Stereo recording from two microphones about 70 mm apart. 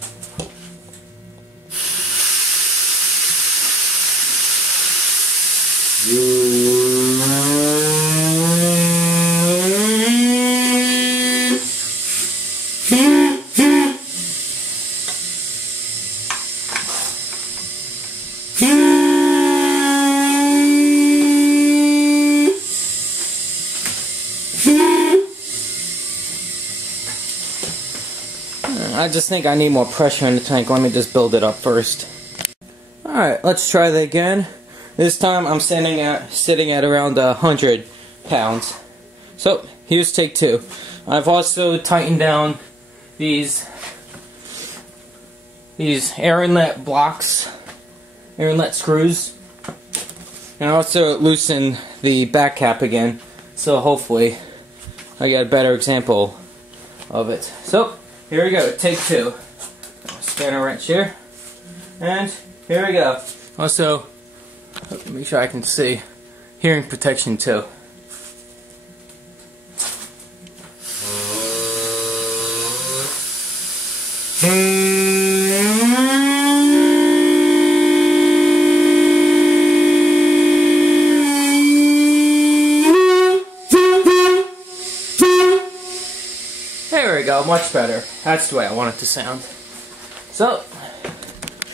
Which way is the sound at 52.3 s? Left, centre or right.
Right.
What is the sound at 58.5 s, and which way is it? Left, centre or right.
Speech, centre.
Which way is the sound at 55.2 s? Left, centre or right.
Right.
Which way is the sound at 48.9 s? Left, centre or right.
Right.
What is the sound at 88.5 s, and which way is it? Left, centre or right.
Speech, right.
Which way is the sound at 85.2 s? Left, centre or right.
Centre.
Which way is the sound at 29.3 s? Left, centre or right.
Right.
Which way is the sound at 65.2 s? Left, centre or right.
Right.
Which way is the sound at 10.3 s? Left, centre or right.
Centre.